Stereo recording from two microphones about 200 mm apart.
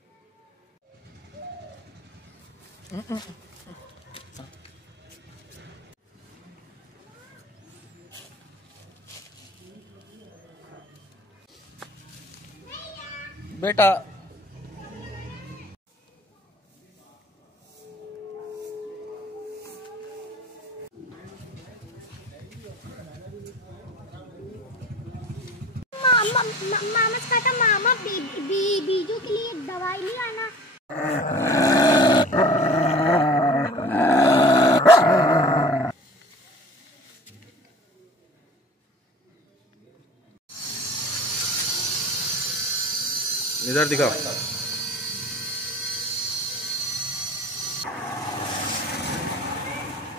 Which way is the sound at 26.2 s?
30° left (ahead or behind).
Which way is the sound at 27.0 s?
45° left (ahead or behind).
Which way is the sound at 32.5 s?
30° left (ahead or behind).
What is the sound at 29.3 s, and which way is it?
A child's voice, 20° left (ahead or behind).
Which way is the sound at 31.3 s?
15° left (ahead or behind).